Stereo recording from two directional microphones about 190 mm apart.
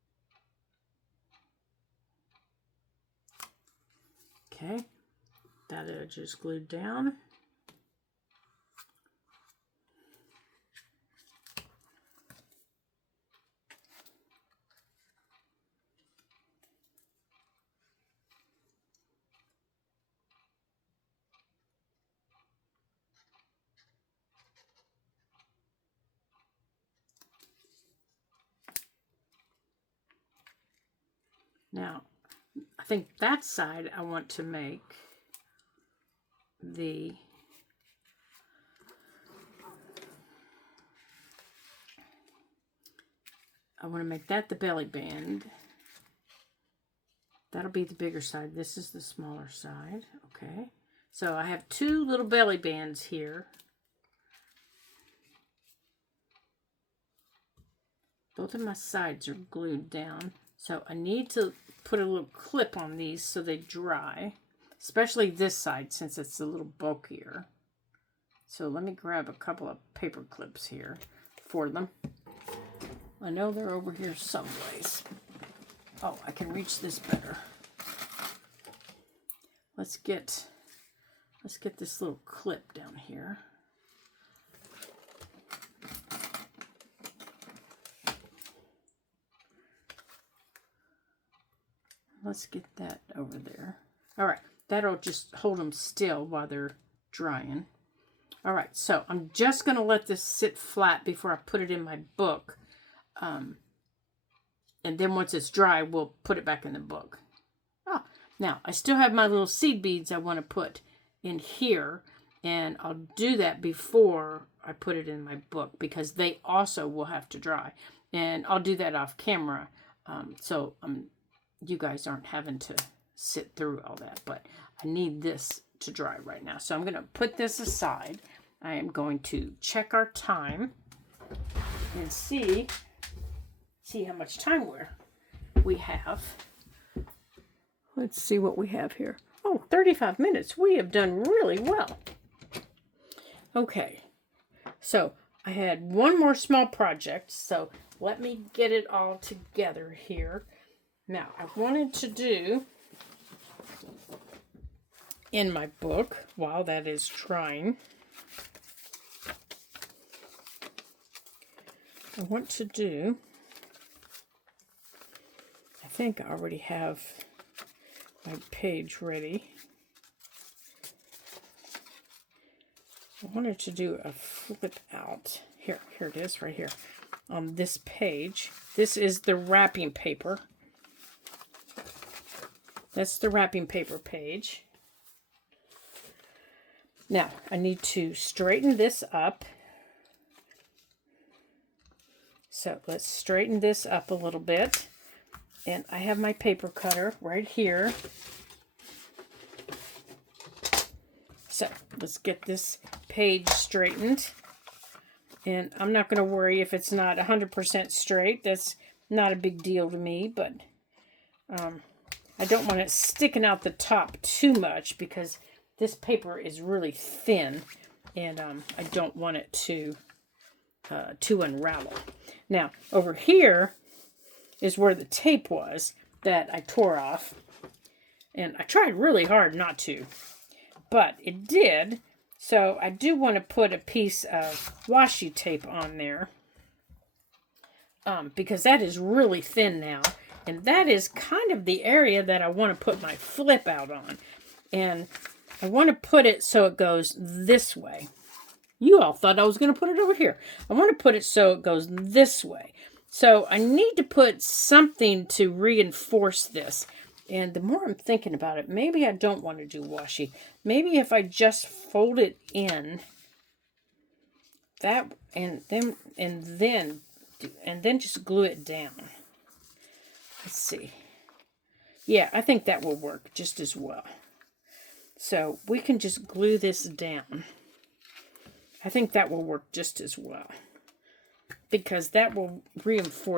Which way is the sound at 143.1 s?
30° right (ahead or behind).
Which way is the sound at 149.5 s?
60° right (ahead or behind).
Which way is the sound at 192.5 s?
40° right (ahead or behind).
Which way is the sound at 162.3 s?
45° right (ahead or behind).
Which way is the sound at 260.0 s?
35° right (ahead or behind).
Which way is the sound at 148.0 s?
65° right (ahead or behind).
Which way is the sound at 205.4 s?
45° right (ahead or behind).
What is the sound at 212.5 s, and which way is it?
Speech, 40° right (ahead or behind).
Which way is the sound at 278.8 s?
40° right (ahead or behind).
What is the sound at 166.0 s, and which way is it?
Speech, 40° right (ahead or behind).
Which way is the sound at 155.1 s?
35° right (ahead or behind).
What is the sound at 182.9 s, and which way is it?
Speech, 30° right (ahead or behind).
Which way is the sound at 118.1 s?
25° right (ahead or behind).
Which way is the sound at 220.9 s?
40° right (ahead or behind).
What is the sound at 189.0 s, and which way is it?
Speech, 40° right (ahead or behind).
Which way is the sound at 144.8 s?
45° right (ahead or behind).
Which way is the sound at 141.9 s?
50° left (ahead or behind).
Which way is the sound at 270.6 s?
35° right (ahead or behind).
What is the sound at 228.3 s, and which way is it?
Speech, 45° right (ahead or behind).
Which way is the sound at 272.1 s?
35° right (ahead or behind).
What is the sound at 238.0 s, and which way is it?
A woman's voice, 45° right (ahead or behind).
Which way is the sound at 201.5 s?
35° right (ahead or behind).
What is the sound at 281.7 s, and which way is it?
Speech, 40° right (ahead or behind).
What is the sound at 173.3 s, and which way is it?
Speech, 35° right (ahead or behind).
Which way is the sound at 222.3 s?
35° right (ahead or behind).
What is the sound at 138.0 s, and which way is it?
Speech, 20° right (ahead or behind).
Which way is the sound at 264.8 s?
35° right (ahead or behind).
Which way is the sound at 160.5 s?
Centre (ahead or behind).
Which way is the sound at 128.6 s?
5° right (ahead or behind).